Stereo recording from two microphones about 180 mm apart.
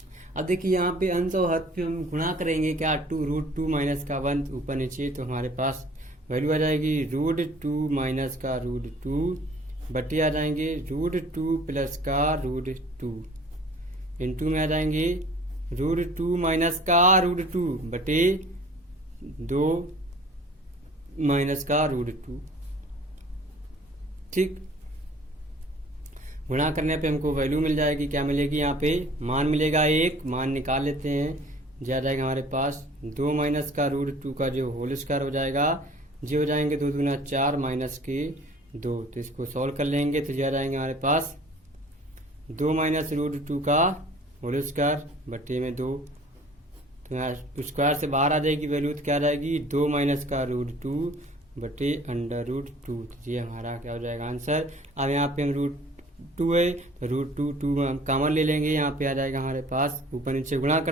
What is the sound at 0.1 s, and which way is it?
Speech, 45° right (ahead or behind).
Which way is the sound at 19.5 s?
45° right (ahead or behind).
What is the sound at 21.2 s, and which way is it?
A man's voice, 45° right (ahead or behind).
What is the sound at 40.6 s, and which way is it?
Speech, 45° right (ahead or behind).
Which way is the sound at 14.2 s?
45° right (ahead or behind).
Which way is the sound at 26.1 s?
45° right (ahead or behind).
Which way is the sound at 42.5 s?
45° right (ahead or behind).